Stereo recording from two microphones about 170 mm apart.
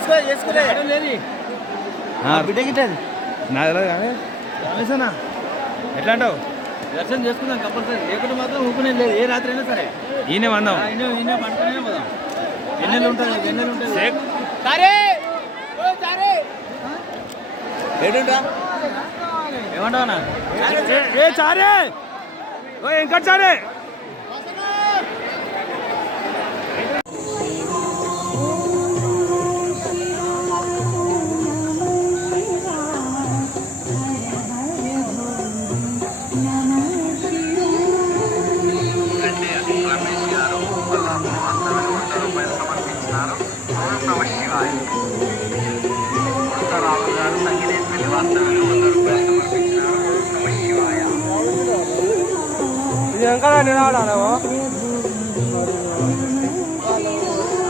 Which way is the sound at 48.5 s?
50° right (ahead or behind).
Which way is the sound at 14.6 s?
Centre (ahead or behind).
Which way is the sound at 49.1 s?
75° right (ahead or behind).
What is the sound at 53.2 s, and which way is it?
Speech, 10° left (ahead or behind).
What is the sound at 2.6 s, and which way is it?
Speech, 5° right (ahead or behind).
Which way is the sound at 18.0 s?
40° right (ahead or behind).